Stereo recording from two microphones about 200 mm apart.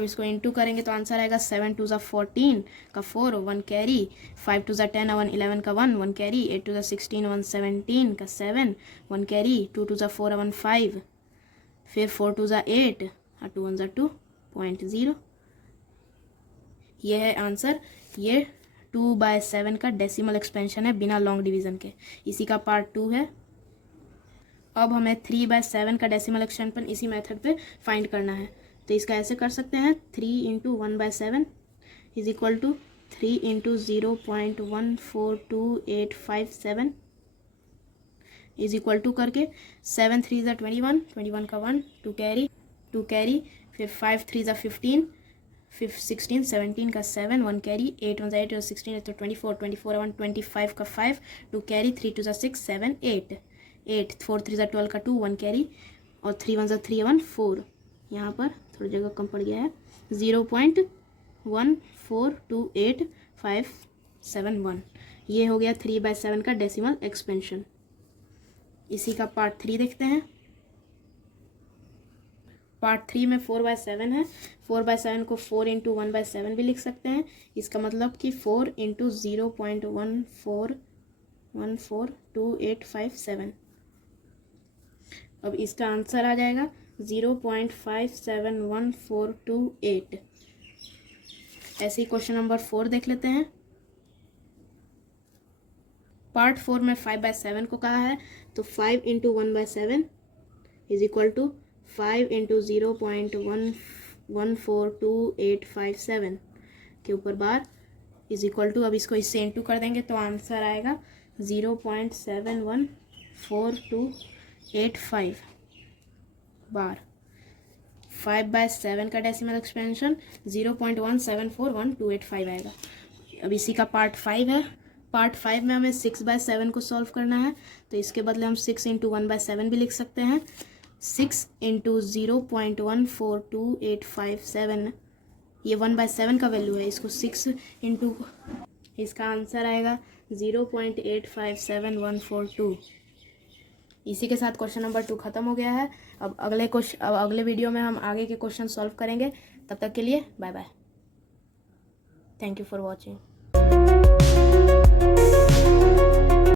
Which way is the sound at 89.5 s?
60° left (ahead or behind).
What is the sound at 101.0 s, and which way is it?
A woman's voice, 55° left (ahead or behind).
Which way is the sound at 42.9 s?
40° left (ahead or behind).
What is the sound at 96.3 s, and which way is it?
A woman's voice, 35° left (ahead or behind).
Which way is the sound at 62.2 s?
50° left (ahead or behind).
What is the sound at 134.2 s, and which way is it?
A woman's voice, 45° left (ahead or behind).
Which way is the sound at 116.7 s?
55° left (ahead or behind).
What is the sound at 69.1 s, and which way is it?
Speech, 55° left (ahead or behind).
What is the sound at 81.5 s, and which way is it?
A woman's voice, 60° left (ahead or behind).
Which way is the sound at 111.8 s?
55° left (ahead or behind).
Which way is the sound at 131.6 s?
50° left (ahead or behind).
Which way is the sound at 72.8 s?
40° left (ahead or behind).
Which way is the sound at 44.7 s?
40° left (ahead or behind).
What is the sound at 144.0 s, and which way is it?
Speech, 25° left (ahead or behind).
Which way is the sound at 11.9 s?
55° left (ahead or behind).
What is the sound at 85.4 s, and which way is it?
A woman's voice, 60° left (ahead or behind).